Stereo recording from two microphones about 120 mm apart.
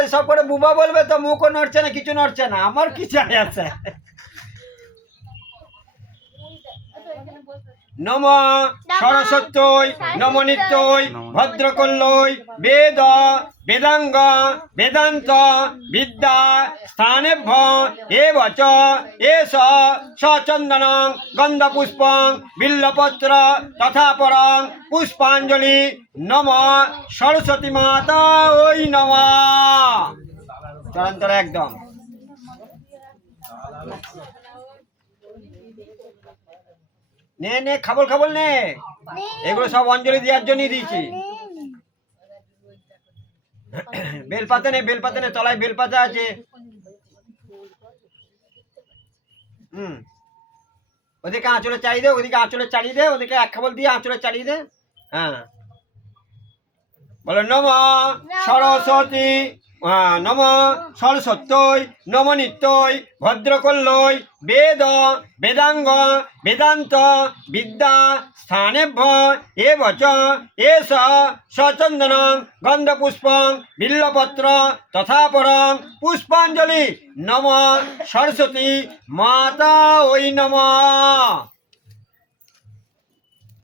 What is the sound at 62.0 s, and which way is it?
A man's voice, 10° left (ahead or behind).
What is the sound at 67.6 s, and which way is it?
Speech, 90° left.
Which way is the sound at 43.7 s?
15° left (ahead or behind).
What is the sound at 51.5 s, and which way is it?
A man's voice, 15° left (ahead or behind).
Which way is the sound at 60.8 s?
25° left (ahead or behind).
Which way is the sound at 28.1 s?
20° left (ahead or behind).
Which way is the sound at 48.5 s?
25° right (ahead or behind).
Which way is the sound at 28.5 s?
15° left (ahead or behind).